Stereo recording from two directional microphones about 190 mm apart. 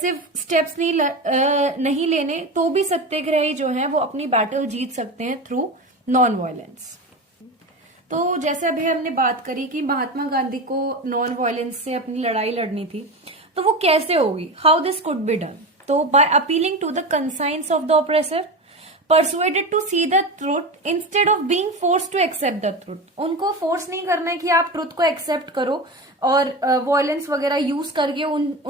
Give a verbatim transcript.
सिर्फ स्टेप्स नहीं ल, आ, नहीं लेने तो भी सत्याग्रही जो है वो अपनी बैटल जीत सकते हैं थ्रू नॉन वायलेंस। तो जैसे अभी हमने बात करी कि महात्मा गांधी को नॉन वायलेंस से अपनी लड़ाई लड़नी थी, तो वो कैसे होगी, how this could be done. तो bye appealing to the conscience of the oppressor, persuaded to see the truth instead of being force to accept the truth. उनको फोर्स नहीं करना है कि आप ट्रूथ को एक्सेप्ट करो और वायलेंस uh, वगैरह यूज करके उन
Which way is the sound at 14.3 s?
30° right (ahead or behind).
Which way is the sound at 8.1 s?
40° right (ahead or behind).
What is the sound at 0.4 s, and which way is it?
A woman's voice, 40° right (ahead or behind).